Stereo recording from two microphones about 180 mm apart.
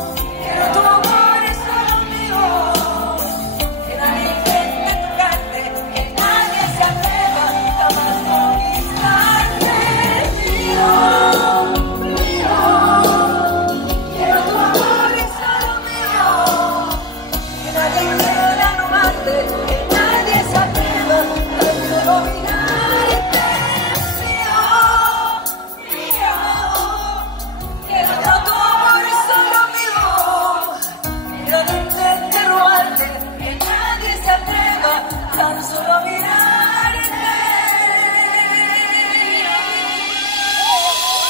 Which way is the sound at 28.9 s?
20° left (ahead or behind).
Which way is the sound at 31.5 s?
20° left (ahead or behind).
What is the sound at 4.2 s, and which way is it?
Music, 35° left (ahead or behind).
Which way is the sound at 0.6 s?
40° left (ahead or behind).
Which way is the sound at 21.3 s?
20° left (ahead or behind).